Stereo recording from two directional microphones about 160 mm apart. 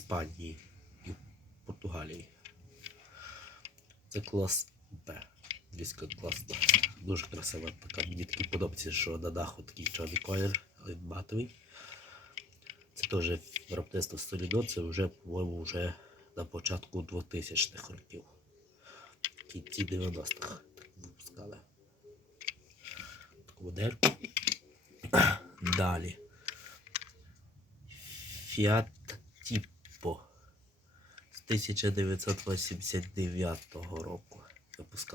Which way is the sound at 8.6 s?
10° right (ahead or behind).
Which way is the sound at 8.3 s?
35° right (ahead or behind).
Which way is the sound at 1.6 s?
15° right (ahead or behind).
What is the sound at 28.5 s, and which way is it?
Speech, 20° right (ahead or behind).